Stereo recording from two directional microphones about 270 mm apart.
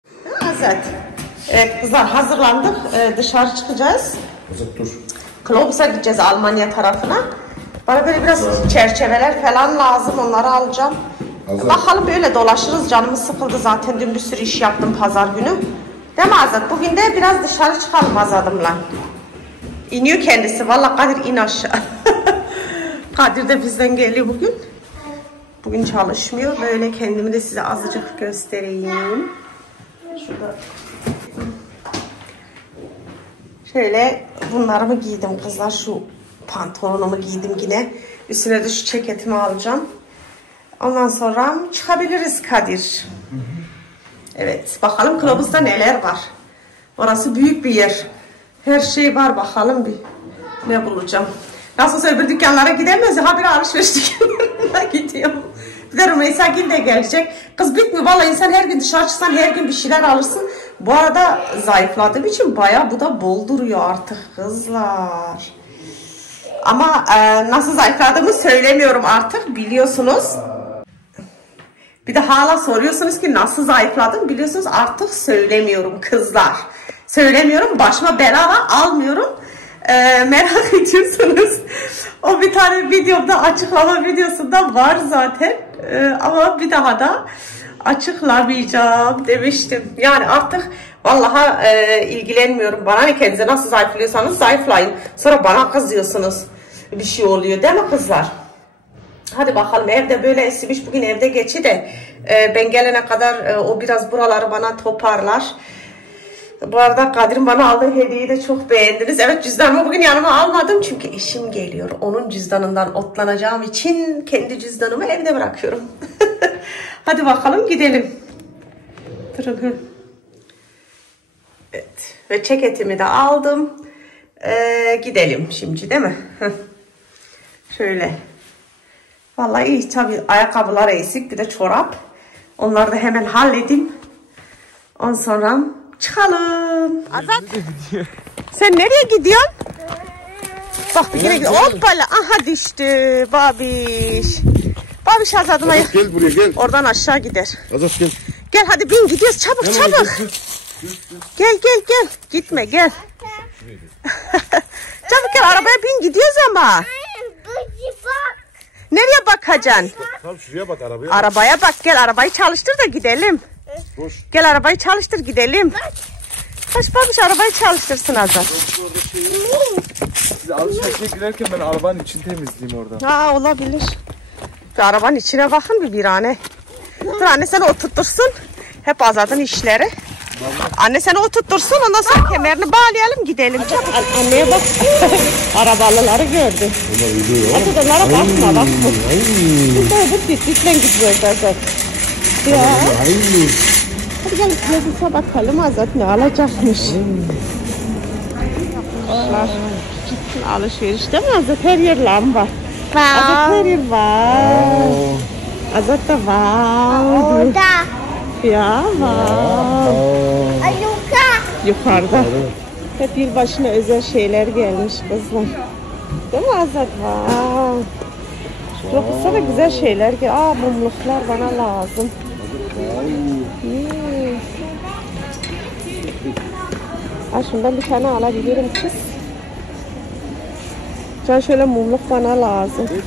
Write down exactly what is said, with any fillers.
Azat. Evet kızlar hazırlandık. Ee, dışarı çıkacağız. Azat dur. Globus'a gideceğiz Almanya tarafına. Bana böyle biraz Azat. çerçeveler falan lazım. Onları alacağım. Azat. Bakalım böyle dolaşırız. Canımız sıkıldı zaten. Dün bir sürü iş yaptım pazar günü. Değil mi Azat? Bugün de biraz dışarı çıkalım Azat'ımla. İniyor kendisi. Vallahi Kadir in aşağı. Kadir de bizden geliyor bugün. Bugün çalışmıyor. Böyle kendimi de size azıcık göstereyim. Şurada. Şöyle bunlarımı giydim kızlar. Şu pantolonumu giydim yine. Üstüne de şu ceketimi alacağım. Ondan sonra çıkabiliriz Kadir. Evet. Bakalım Globus'ta neler var. Orası büyük bir yer. Her şey var. Bakalım bir ne bulacağım. Nasılsa öbür dükkanlara gidemez. Ha bir alışveriş dükkanlarına gidiyorum. Bir de Rümeysa Gül de gelecek. Kız bitmiyor. Vallahi insan her gün dışarı çıksan her gün bir şeyler alırsın. Bu arada zayıfladığım için bayağı bu da bol duruyor artık kızlar. Ama e, nasıl zayıfladığımı söylemiyorum artık. Biliyorsunuz. Bir de hala soruyorsunuz ki nasıl zayıfladım. Biliyorsunuz artık söylemiyorum kızlar. Söylemiyorum. Başıma bela almıyorum. E, merak ediyorsunuz. O bir tane videomda açıklama videosunda var zaten. E, ama bir daha da açıklamayacağım demiştim. Yani artık vallahi e, ilgilenmiyorum. Bana ne, kendinize nasıl zayıflıyorsanız zayıflayın. Sonra bana kızıyorsunuz. Bir şey oluyor değil mi kızlar? Hadi bakalım, evde böyle esimiş. Bugün evde geçi de e, ben gelene kadar e, o biraz buraları bana toparlar. Bu arada Kadir'in bana aldığı hediyeyi de çok beğendiniz. Evet, cüzdanımı bugün yanıma almadım. Çünkü eşim geliyor. Onun cüzdanından otlanacağım için kendi cüzdanımı evde bırakıyorum. Hadi bakalım gidelim. Evet. Ve ceketimi de aldım. Ee, gidelim şimdi değil mi? Şöyle. Vallahi iyi. Tabii ayakkabılar eksik. Bir de çorap. Onları da hemen halledeyim. Ondan sonra çıkalım. Azat. Sen nereye gidiyorsun? Bak bir kere gidiyor. Hoppala. Aha düştü. Babiş. Babiş Azat'ıma. Azat gel buraya gel. Oradan aşağı gider. Azat gel. Gel hadi bin gidiyoruz. Çabuk gel çabuk. Gel, gel gel gel. Gitme gel. Çabuk gel, arabaya bin gidiyoruz ama. Nereye bakacaksın? Tamam şuraya bak, arabaya. Arabaya bak, gel arabayı çalıştır da gidelim. Boş. Gel arabayı çalıştır gidelim. Kaç babiş arabayı çalıştırsın Azat. Şey size alışverişe girerken ben arabanın içini temizleyeyim orada. Ha olabilir. Bir arabanın içine bakın bir bir anne. Dur anne seni oturtursun. Hep Azat'ın işleri. Baba. Anne seni oturtursun, ondan sonra kemerini bağlayalım gidelim. An anneye bak. Arabalıları gördü. Azat onlara bakma bak. Bu da bu diklikle gidiyor Azat. Ya. Hadi gel Globus'a bakalım Azat ne alacakmış. Alışveriş değil mi Azat? Her yer lamba. Azat her yer var. Azat da var. Orada. Ya var. Yukarıda. Hep yılbaşına özel şeyler gelmiş kızlar. Değil mi Azat? Var. Globus'a da güzel şeyler geldi. Aa mumluklar bana lazım. Hmm. Aa, şundan bir tane alabilirim kız. Can şöyle mumluk bana lazım.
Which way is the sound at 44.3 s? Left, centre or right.
Centre.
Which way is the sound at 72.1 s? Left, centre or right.
Centre.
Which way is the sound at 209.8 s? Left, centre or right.
Centre.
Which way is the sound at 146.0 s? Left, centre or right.
Left.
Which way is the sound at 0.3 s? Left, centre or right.
Centre.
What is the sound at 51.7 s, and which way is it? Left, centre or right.
A woman's voice, centre.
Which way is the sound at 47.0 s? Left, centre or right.
Centre.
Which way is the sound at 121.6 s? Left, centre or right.
Centre.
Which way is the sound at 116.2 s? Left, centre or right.
Centre.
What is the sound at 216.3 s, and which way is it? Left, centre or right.
Speech, centre.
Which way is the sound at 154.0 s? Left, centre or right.
Centre.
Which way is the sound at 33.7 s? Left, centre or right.
Centre.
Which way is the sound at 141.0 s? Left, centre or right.
Centre.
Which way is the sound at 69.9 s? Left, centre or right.
Centre.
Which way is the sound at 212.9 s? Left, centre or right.
Centre.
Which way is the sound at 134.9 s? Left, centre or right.
Centre.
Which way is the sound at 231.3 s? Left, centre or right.
Centre.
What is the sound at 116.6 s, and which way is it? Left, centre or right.
A woman's voice, centre.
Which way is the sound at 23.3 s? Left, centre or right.
Centre.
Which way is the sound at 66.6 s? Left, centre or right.
Centre.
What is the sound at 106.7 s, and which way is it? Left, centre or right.
A woman's voice, centre.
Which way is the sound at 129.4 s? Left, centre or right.
Centre.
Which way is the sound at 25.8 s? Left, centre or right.
Centre.